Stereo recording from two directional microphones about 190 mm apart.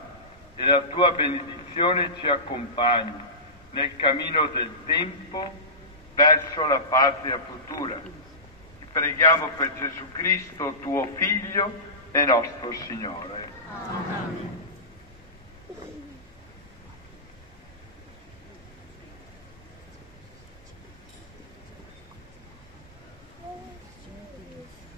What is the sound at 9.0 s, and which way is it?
A man's voice, 15° left (ahead or behind).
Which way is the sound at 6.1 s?
20° left (ahead or behind).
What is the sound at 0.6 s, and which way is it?
A man's voice, 25° left (ahead or behind).